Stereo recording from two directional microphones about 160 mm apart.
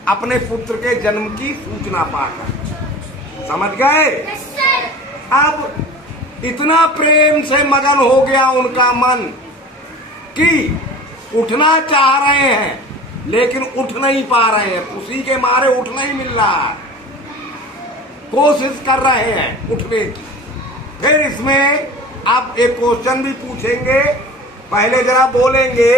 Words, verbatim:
अपने पुत्र के जन्म की सूचना पाकर। समझ गए? अब इतना प्रेम से मगन हो गया उनका मन कि उठना चाह रहे हैं लेकिन उठ नहीं पा रहे हैं, उसी के मारे उठ नहीं मिल रहा है, कोशिश कर रहे हैं उठने की। फिर इसमें आप एक क्वेश्चन भी पूछेंगे, पहले जरा बोलेंगे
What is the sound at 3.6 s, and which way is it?
A man's voice, 15° left (ahead or behind).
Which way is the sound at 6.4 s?
30° left (ahead or behind).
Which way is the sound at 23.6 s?
15° left (ahead or behind).